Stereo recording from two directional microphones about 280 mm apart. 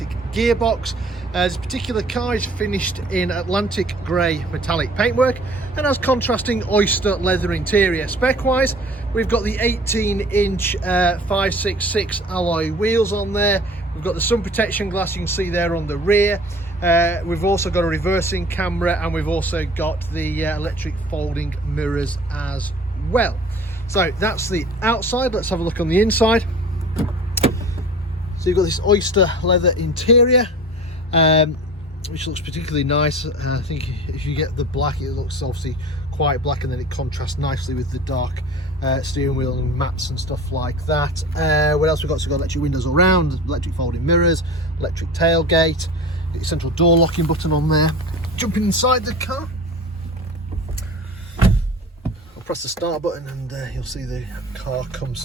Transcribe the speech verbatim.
gearbox. Uh, this particular car is finished in Atlantic grey metallic paintwork and has contrasting oyster leather interior. Spec wise, we've got the eighteen inch uh, five six six alloy wheels on there. We've got the sun protection glass you can see there on the rear. Uh, we've also got a reversing camera, and we've also got the uh, electric folding mirrors as well. So that's the outside. Let's have a look on the inside. So you've got this oyster leather interior, um, which looks particularly nice. Uh, I think if you get the black, it looks obviously quite black, and then it contrasts nicely with the dark uh, steering wheel and mats and stuff like that. Uh, what else we've got? So we've got electric windows all round, electric folding mirrors, electric tailgate, get your central door locking button on there. Jumping inside the car, I'll press the start button and uh, you'll see the car comes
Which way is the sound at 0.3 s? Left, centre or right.
Centre.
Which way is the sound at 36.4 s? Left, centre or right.
Centre.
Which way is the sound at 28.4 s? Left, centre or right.
Centre.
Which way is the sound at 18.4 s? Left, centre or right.
Centre.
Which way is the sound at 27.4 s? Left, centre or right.
Centre.